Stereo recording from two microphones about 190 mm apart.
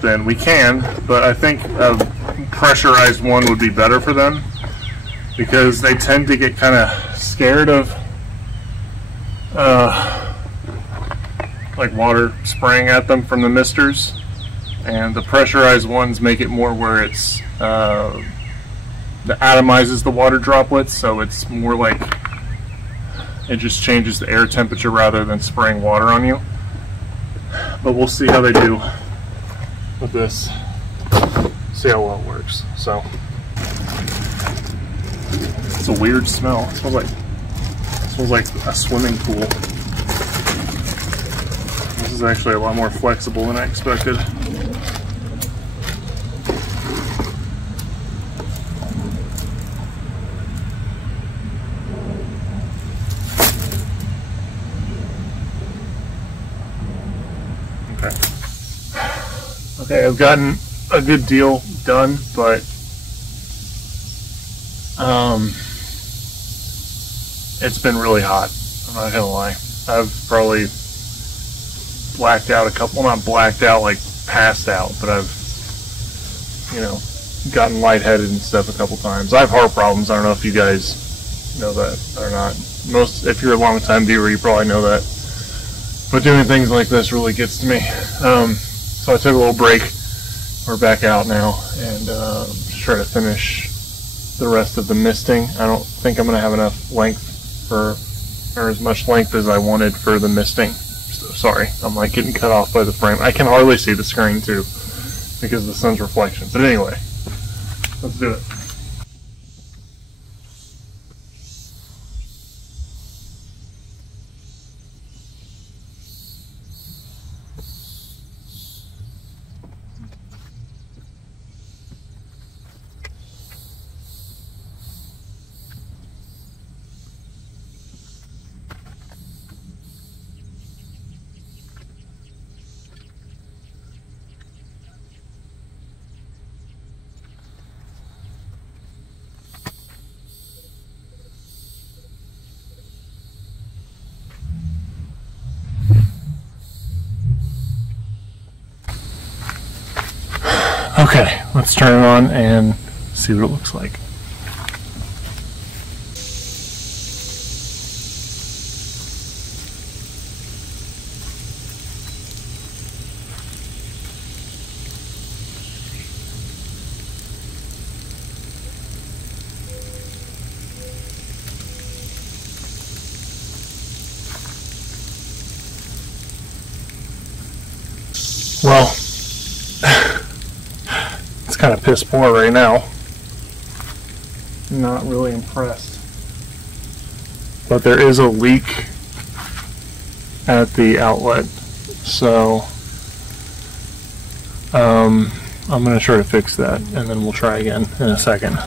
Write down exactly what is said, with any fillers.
then we can, but I think a pressurized one would be better for them because they tend to get kind of scared of uh, like water spraying at them from the misters, and the pressurized ones make it more where it's uh, that atomizes the water droplets, so it's more like it just changes the air temperature rather than spraying water on you. But we'll see how they do with this, see how well it works. So it's a weird smell. It smells like it smells like a swimming pool. This is actually a lot more flexible than I expected. Okay, I've gotten a good deal done, but um, it's been really hot. I'm not gonna lie. I've probably blacked out a couple, well, not blacked out, like passed out, but I've, you know, gotten lightheaded and stuff a couple times. I have heart problems. I don't know if you guys know that or not. Most, if you're a long-time viewer, you probably know that. But doing things like this really gets to me. Um, So I took a little break. We're back out now, and uh, just try to finish the rest of the misting. I don't think I'm going to have enough length for, or as much length as I wanted for the misting. So, sorry, I'm like getting cut off by the frame. I can hardly see the screen too because of the sun's reflection. But anyway, let's do it. Okay, let's turn it on and see what it looks like. Well, kind of piss poor right now. Not really impressed. But there is a leak at the outlet, so um, I'm going to try to fix that, and then we'll try again in a second.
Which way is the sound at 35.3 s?
15° right (ahead or behind).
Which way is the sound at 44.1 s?
5° right (ahead or behind).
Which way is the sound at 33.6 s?
15° right (ahead or behind).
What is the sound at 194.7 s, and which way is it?
Speech, centre (ahead or behind).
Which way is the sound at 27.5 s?
15° right (ahead or behind).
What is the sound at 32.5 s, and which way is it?
Speech, 20° right (ahead or behind).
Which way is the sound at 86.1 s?
Centre (ahead or behind).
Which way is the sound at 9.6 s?
10° right (ahead or behind).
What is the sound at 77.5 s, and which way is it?
Speech, centre (ahead or behind).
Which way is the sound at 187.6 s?
5° right (ahead or behind).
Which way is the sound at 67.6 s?
10° right (ahead or behind).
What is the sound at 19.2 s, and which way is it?
Speech, 10° right (ahead or behind).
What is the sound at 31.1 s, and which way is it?
Vehicle, 20° right (ahead or behind).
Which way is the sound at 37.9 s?
15° right (ahead or behind).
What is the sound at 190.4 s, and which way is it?
Speech, 10° right (ahead or behind).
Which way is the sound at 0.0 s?
15° right (ahead or behind).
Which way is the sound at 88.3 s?
Centre (ahead or behind).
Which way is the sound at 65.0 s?
5° right (ahead or behind).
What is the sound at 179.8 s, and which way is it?
Dog, centre (ahead or behind).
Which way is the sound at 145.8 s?
Centre (ahead or behind).